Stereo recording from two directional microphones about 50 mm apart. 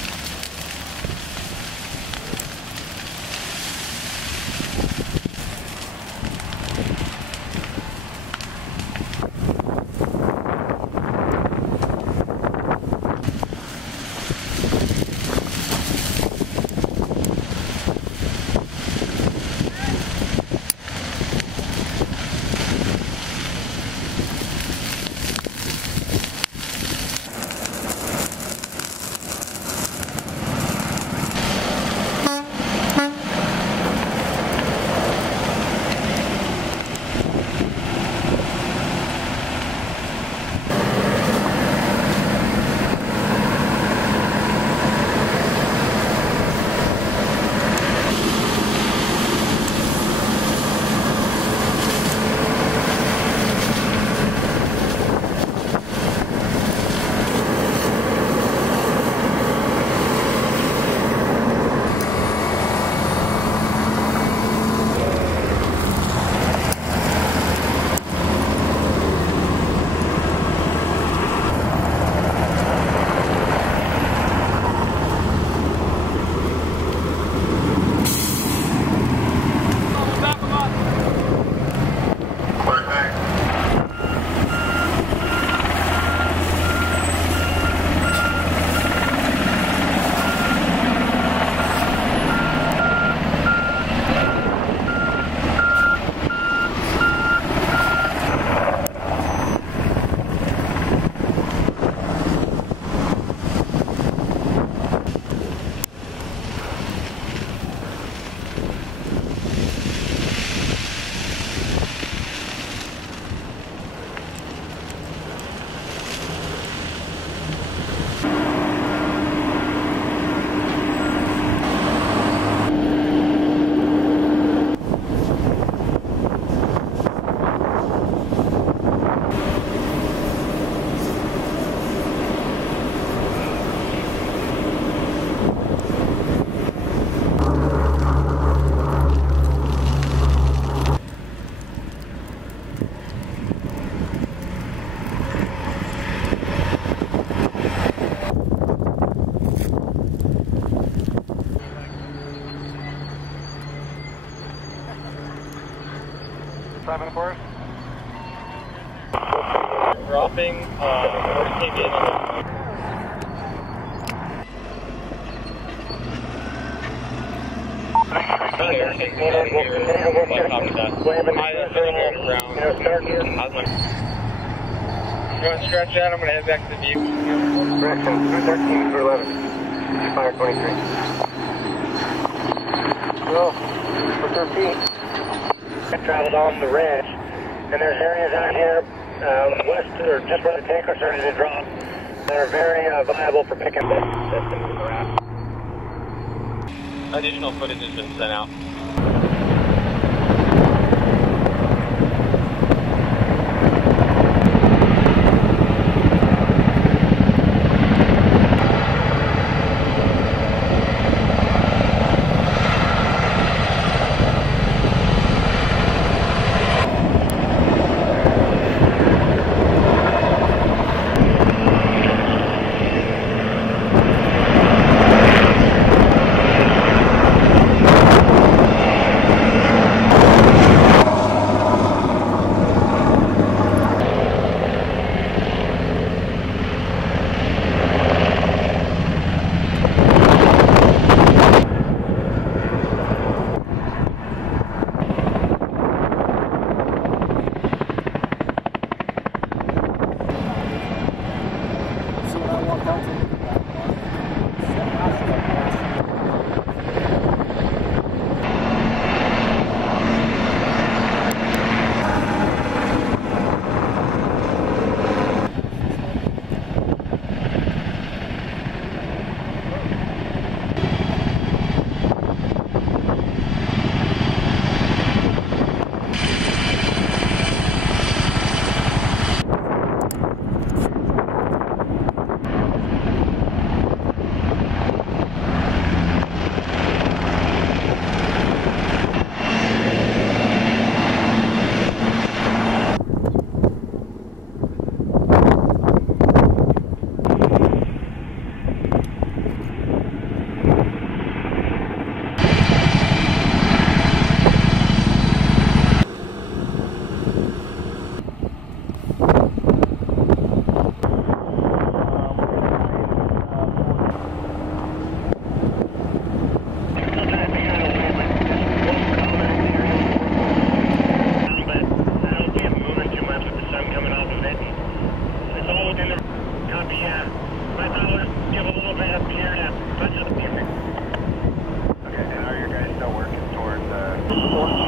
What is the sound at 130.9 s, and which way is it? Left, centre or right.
Train, centre.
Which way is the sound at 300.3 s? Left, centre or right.
Centre.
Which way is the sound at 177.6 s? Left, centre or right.
Right.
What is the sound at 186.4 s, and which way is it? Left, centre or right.
Speech, centre.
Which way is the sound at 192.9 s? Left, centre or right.
Right.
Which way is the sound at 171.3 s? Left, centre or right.
Left.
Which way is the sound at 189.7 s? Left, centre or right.
Right.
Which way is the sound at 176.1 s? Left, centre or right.
Left.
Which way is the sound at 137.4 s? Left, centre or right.
Centre.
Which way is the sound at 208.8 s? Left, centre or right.
Left.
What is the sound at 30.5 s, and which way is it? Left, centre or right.
Vehicle, centre.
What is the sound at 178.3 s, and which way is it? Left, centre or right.
Speech, centre.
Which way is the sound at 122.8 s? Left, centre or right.
Centre.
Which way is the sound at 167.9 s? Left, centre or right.
Centre.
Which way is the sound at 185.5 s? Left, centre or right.
Right.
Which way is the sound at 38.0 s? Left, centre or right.
Centre.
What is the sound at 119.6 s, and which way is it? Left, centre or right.
Vehicle, left.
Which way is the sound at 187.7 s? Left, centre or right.
Right.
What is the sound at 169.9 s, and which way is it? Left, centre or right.
Speech, right.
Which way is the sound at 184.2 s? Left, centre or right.
Right.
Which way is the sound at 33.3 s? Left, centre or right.
Centre.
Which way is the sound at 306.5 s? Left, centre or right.
Right.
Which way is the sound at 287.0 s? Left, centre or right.
Centre.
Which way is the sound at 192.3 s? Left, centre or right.
Right.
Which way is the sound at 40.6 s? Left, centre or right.
Centre.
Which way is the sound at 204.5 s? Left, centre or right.
Centre.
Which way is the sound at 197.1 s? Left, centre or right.
Centre.